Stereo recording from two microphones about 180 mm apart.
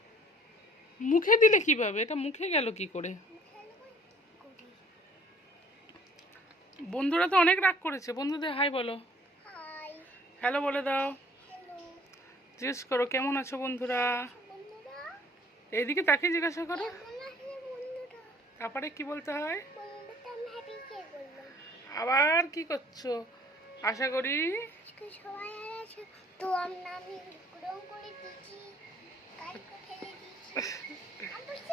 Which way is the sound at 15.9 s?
15° left (ahead or behind).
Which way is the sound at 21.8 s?
20° left (ahead or behind).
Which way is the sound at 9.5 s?
10° left (ahead or behind).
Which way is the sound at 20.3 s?
Centre (ahead or behind).